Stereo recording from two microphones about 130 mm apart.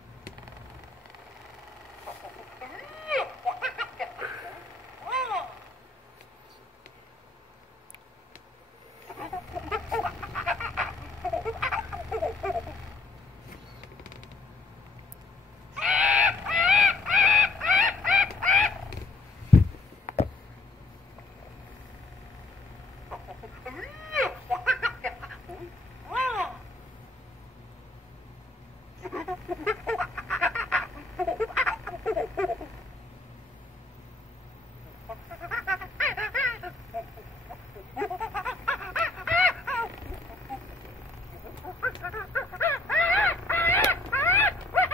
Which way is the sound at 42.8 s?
10° left (ahead or behind).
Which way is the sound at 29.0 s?
5° left (ahead or behind).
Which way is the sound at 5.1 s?
Centre (ahead or behind).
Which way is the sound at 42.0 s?
15° left (ahead or behind).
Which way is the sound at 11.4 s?
Centre (ahead or behind).